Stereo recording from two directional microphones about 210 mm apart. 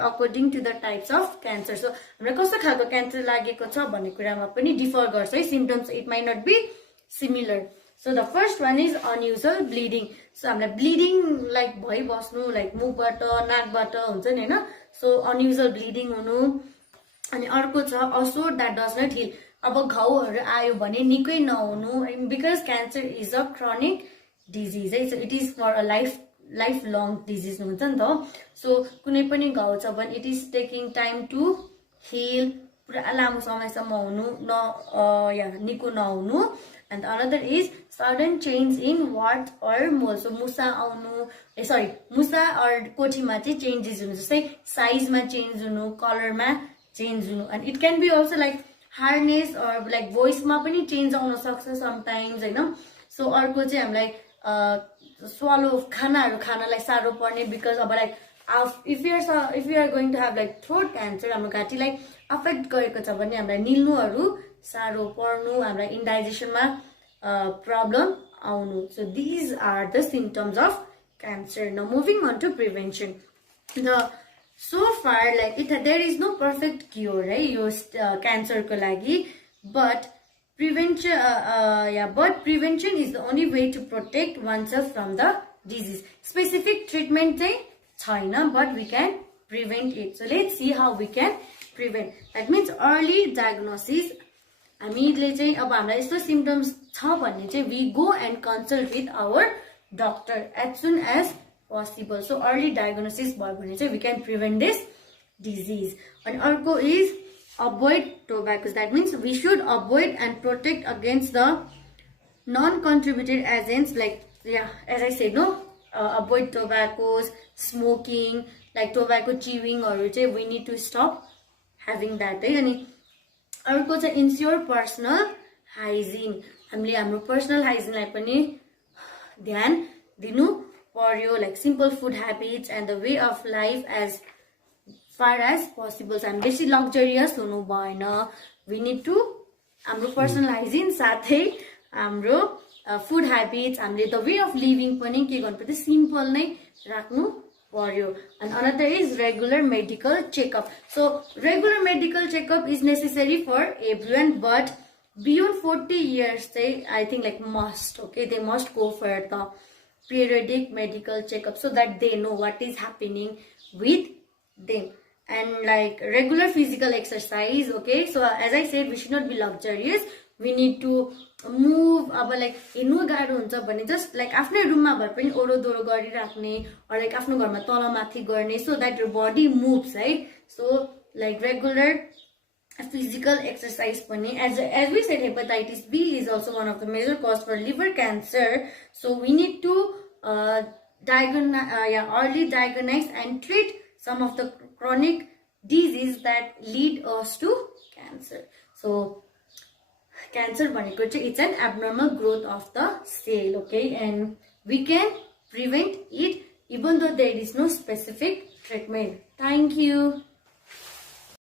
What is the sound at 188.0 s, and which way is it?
A woman's voice, 55° left (ahead or behind).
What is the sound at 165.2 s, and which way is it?
A woman's voice, 55° left (ahead or behind).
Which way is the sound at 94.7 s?
60° left (ahead or behind).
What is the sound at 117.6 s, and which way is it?
Speech, 55° left (ahead or behind).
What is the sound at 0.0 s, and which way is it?
A woman's voice, 60° left (ahead or behind).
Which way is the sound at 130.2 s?
55° left (ahead or behind).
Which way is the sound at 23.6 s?
60° left (ahead or behind).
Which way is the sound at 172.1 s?
55° left (ahead or behind).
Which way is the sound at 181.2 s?
55° left (ahead or behind).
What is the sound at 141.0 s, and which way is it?
A woman's voice, 55° left (ahead or behind).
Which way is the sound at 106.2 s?
55° left (ahead or behind).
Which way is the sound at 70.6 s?
55° left (ahead or behind).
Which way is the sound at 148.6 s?
50° left (ahead or behind).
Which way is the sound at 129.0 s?
55° left (ahead or behind).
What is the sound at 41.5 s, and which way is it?
A woman's voice, 60° left (ahead or behind).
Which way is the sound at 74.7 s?
55° left (ahead or behind).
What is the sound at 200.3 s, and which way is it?
A woman's voice, 55° left (ahead or behind).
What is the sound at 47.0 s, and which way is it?
A woman's voice, 55° left (ahead or behind).